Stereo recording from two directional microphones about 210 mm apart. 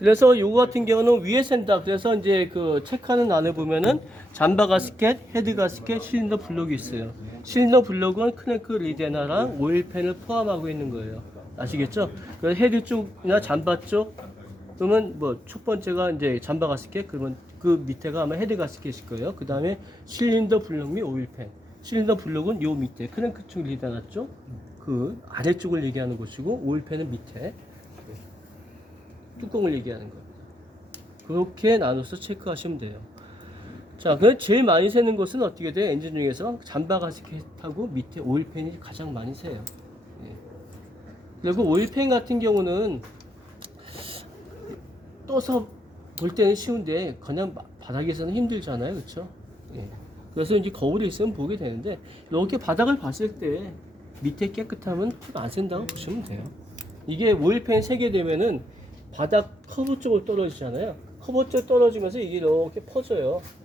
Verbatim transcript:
그래서 요거 같은 경우는 위에 센터. 그래서 이제 그 체크하는 안에 보면은 잠바 가스켓, 헤드 가스켓, 실린더 블록이 있어요. 실린더 블록은 크랭크 리데나랑 오일팬을 포함하고 있는 거예요. 아시겠죠? 그래서 헤드 쪽이나 잠바 쪽, 그러면 뭐 첫 번째가 이제 잠바 가스켓, 그러면 그 밑에가 아마 헤드 가스켓일 거예요. 그 다음에 실린더 블록 및 오일팬. 실린더 블록은 요 밑에 크랭크 쪽 리데나 쪽, 그 아래쪽을 얘기하는 것이고, 오일팬은 밑에 뚜껑을 얘기하는 거예요. 그렇게 나눠서 체크하시면 돼요. 자, 그 제일 많이 새는 것은 어떻게 돼요? 엔진 중에서 잠바 가스켓하고 밑에 오일팬이 가장 많이 새요. 예. 그리고 오일팬 같은 경우는 떠서 볼 때는 쉬운데 그냥 바닥에서는 힘들잖아요, 그렇죠? 예. 그래서 이제 거울이 있으면 보게 되는데 이렇게 바닥을 봤을 때 밑에 깨끗하면 안 샌다고 보시면 돼요. 이게 오일팬 새게 되면은 바닥 커브 쪽으로 떨어지잖아요. 커브 쪽 떨어지면서 이게 이렇게 퍼져요.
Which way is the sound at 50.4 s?
25° right (ahead or behind).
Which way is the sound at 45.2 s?
15° right (ahead or behind).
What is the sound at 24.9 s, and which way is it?
A man's voice, 20° right (ahead or behind).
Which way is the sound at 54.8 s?
15° right (ahead or behind).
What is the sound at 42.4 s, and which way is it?
Speech, 20° right (ahead or behind).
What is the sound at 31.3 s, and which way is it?
A man's voice, 15° right (ahead or behind).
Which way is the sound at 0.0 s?
15° right (ahead or behind).